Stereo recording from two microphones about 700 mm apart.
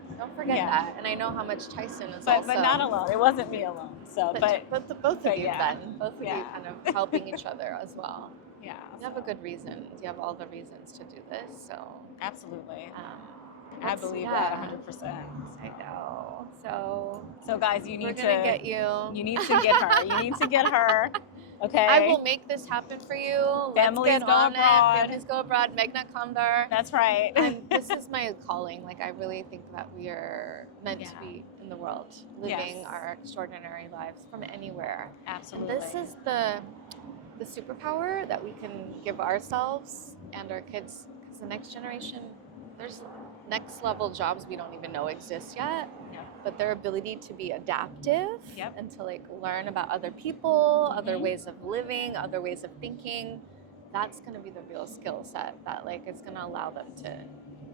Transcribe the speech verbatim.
Don't forget yeah. that. And I know how much Tyson is but, also. But not alone. It wasn't me alone. So, but but, but the, both but of you yeah. then, both of yeah. you kind of helping each other as well. Yeah. You have a good reason. You have all the reasons to do this. So absolutely. Um, I believe yeah. that one hundred percent. I know. So so guys, you need we're gonna to get you. You need to get her. You need to get her. Okay. I will make this happen for you. Families Let's get go on abroad. It. Families go abroad. Meghna Kandar. That's right. And this is my calling. Like I really think that we are meant yeah. to be in the world, living yes. our extraordinary lives from anywhere. Absolutely. And this is the the superpower that we can give ourselves and our kids, because the next generation, there's next level jobs we don't even know exist yet. Yeah. But their ability to be adaptive yep. and to like learn about other people, mm-hmm. other ways of living, other ways of thinking, that's going to be the real skill set that like is going to allow them to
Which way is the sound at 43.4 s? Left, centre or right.
Right.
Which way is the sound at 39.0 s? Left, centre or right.
Right.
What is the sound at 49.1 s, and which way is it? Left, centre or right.
A woman's voice, right.